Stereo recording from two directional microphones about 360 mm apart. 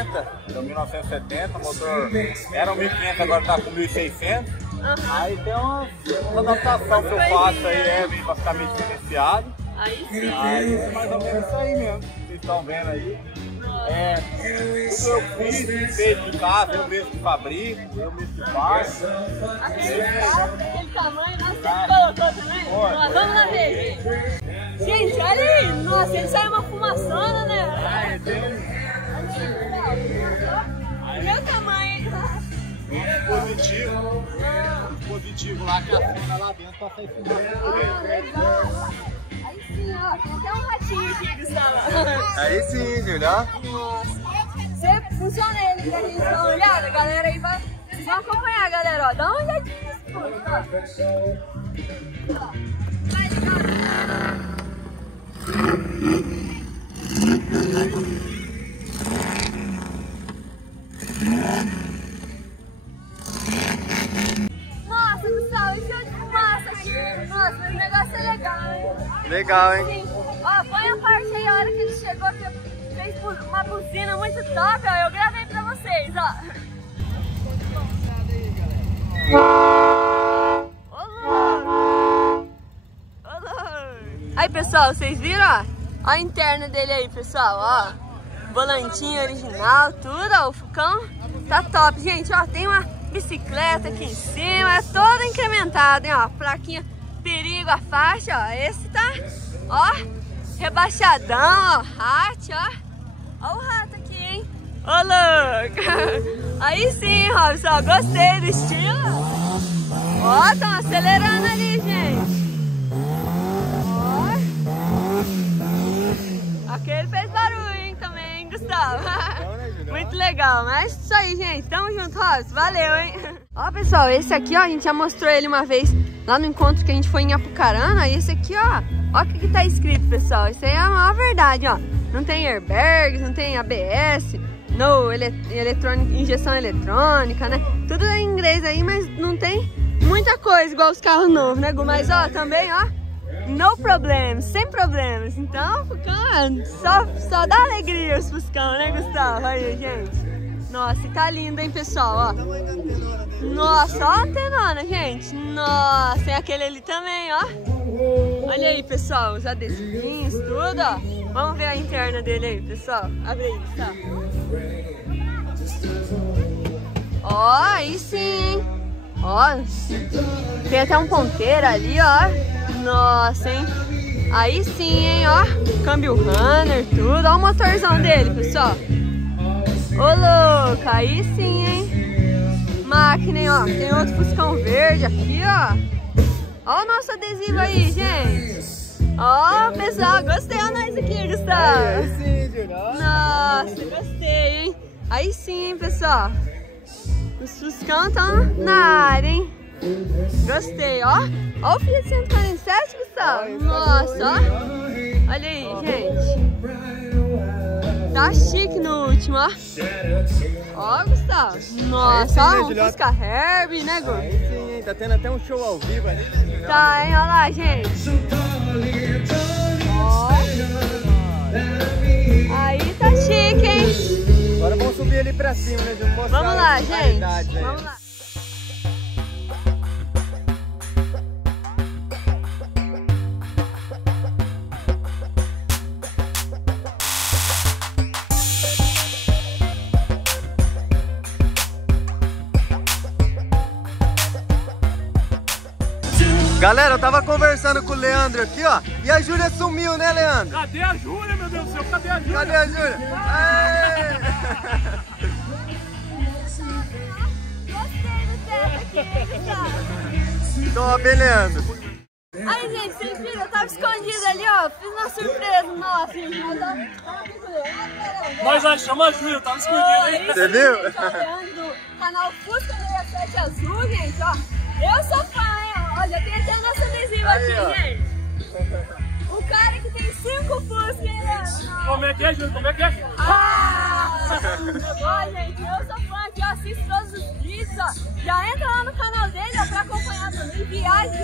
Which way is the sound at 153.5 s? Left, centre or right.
Centre.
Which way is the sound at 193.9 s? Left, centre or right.
Centre.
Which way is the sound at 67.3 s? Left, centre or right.
Centre.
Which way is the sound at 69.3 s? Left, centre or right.
Centre.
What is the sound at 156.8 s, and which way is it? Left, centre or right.
Music, centre.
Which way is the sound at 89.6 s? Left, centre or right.
Centre.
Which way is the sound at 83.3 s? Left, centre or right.
Centre.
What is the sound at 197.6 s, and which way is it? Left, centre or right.
Speech, centre.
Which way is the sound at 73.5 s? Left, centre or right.
Centre.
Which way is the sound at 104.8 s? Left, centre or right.
Centre.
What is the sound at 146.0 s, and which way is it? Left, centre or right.
A woman's voice, centre.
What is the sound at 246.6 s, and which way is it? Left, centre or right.
Speech, centre.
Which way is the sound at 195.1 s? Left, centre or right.
Centre.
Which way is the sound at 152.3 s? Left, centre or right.
Right.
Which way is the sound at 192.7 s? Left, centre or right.
Centre.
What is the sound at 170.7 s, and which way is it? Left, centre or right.
A woman's voice, centre.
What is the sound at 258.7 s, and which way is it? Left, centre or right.
Speech, centre.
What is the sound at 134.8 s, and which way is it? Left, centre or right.
Speech, centre.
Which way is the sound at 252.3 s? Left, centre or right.
Centre.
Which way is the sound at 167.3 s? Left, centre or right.
Centre.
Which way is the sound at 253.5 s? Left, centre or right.
Left.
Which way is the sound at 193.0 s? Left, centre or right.
Centre.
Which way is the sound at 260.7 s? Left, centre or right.
Centre.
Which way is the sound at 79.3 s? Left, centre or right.
Centre.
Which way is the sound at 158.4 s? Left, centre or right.
Centre.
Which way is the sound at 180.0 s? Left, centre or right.
Centre.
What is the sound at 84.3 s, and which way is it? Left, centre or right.
A woman's voice, centre.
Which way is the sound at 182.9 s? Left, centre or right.
Centre.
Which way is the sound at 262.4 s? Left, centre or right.
Centre.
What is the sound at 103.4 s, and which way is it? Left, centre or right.
Vehicle, centre.